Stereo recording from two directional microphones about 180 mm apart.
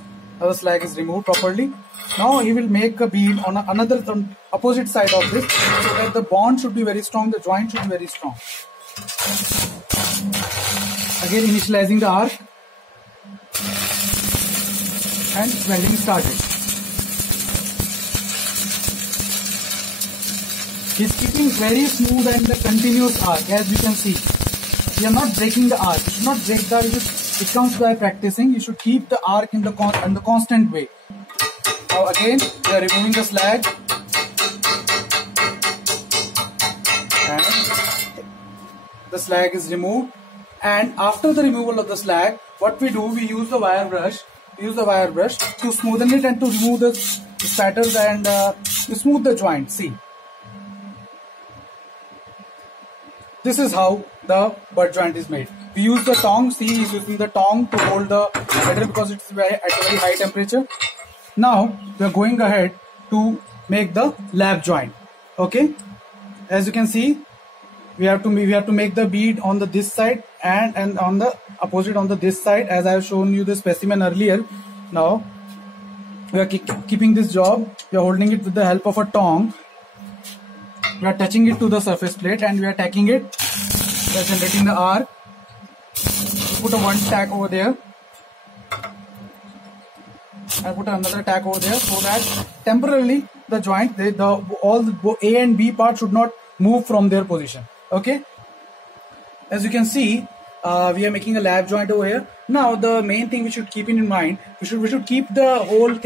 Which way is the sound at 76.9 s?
20° left (ahead or behind).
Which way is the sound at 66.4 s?
5° left (ahead or behind).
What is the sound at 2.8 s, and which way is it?
Speech, 15° left (ahead or behind).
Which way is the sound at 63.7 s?
10° left (ahead or behind).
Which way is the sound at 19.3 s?
Centre (ahead or behind).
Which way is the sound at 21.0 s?
5° left (ahead or behind).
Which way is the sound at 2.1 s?
25° left (ahead or behind).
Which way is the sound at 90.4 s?
Centre (ahead or behind).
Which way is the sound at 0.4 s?
15° left (ahead or behind).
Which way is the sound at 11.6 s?
15° left (ahead or behind).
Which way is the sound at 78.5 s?
15° left (ahead or behind).